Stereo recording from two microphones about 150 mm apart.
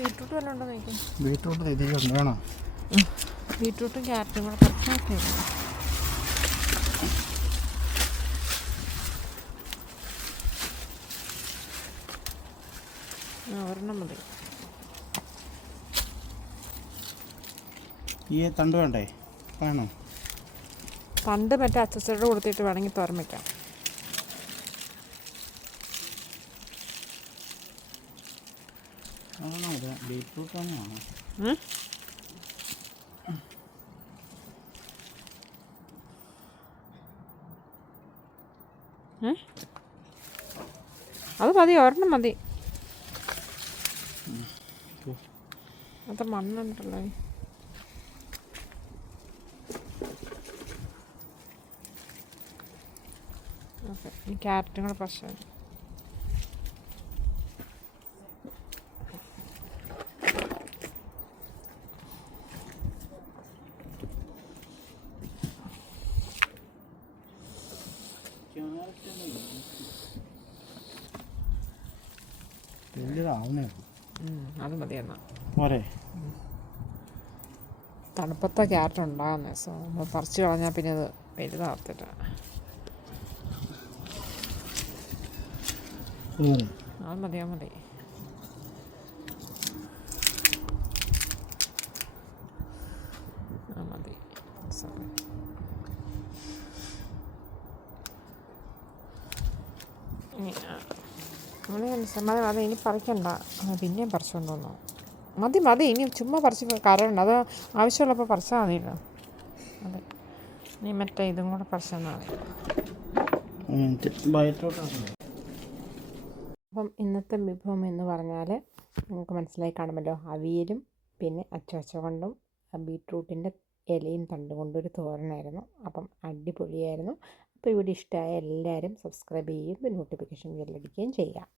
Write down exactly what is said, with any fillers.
Beetroot വല്ലതും ഉണ്ടോ നോക്കി. ബീട്രൂട്ട് ഇതിലുണ്ട് വേണോ? ബീട്രൂട്ടും ക്യാരറ്റും കൂടെ കറക്റ്റായിട്ട് ഒരെണ്ണം മതി. ഈ തണ്ട് വേണ്ടേ? വേണോ? തണ്ട് മറ്റേ അച്ചച്ചോട് കൊടുത്തിട്ട് വേണമെങ്കിൽ തോരൻ വയ്ക്കാം. ബീറ്റ്റൂട്ട് തന്നെയാണോ? അത് മതി, ഒരെണ്ണം മതി. അത് മണ്ണുണ്ടല്ലോ. ഓക്കെ, ഈ ക്യാരറ്റും കൂടെ പ്രശ്നം. അത് മതി എന്നാ പോരെ. തണുപ്പത്തെ ക്യാരറ്റ് ഉണ്ടാകുന്ന സോ നമ്മൾ പറിച്ച് കളഞ്ഞാൽ പിന്നെ അത് വലുതാകത്തില്ല. അത് മതിയാ മതി. ആ മതി. മതി മതി, ഇനി പറിക്കണ്ട. പിന്നെയും പറിച്ചുകൊണ്ട് വന്നോ. മതി മതി, ഇനി ചുമ്മാ പറിച്ച് കരയുണ്ട്. അത് ആവശ്യമുള്ളപ്പോൾ പറിച്ചാൽ മതിയല്ലോ. അതെ, ഇനി മറ്റേ ഇതും കൂടെ പറിച്ചാൽ മതി. അപ്പം ഇന്നത്തെ വിഭവം എന്ന് പറഞ്ഞാൽ നമുക്ക് മനസ്സിലായി കാണുമല്ലോ. അവിയലും പിന്നെ അച്ചവച്ച കൊണ്ടും ബീട്രൂട്ടിൻ്റെ ഇലയും തണ്ട് കൊണ്ടൊരു തോരനായിരുന്നു. അപ്പം അടിപൊളിയായിരുന്നു. അപ്പോൾ ഇവിടെ ഇഷ്ടമായ എല്ലാവരും സബ്സ്ക്രൈബ് ചെയ്യുകയും നോട്ടിഫിക്കേഷൻ ബെല്ലടിക്കുകയും ചെയ്യുക.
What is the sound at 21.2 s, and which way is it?
Speech, 15° left (ahead or behind).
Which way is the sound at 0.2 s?
20° right (ahead or behind).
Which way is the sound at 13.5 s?
10° left (ahead or behind).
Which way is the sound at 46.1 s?
10° left (ahead or behind).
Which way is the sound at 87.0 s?
10° left (ahead or behind).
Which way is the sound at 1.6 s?
25° left (ahead or behind).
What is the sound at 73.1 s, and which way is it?
Speech, 90° left.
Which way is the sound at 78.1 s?
20° left (ahead or behind).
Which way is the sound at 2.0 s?
40° left (ahead or behind).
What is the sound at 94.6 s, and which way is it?
Music, 15° left (ahead or behind).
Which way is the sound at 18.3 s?
90° left.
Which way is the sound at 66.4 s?
50° right (ahead or behind).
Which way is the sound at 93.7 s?
20° left (ahead or behind).